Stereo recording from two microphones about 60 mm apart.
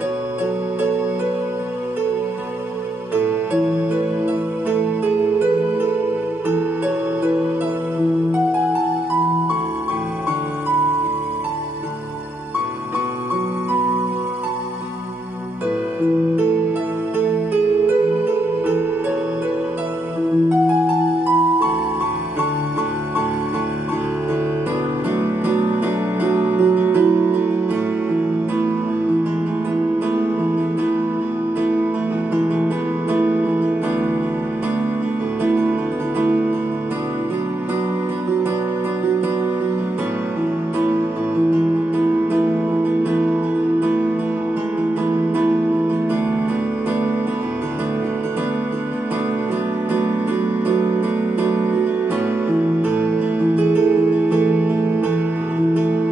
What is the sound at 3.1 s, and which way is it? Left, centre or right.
Music, right.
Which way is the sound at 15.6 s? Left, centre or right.
Right.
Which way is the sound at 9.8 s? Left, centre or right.
Right.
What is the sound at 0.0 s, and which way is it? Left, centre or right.
Music, right.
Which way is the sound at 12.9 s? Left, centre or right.
Right.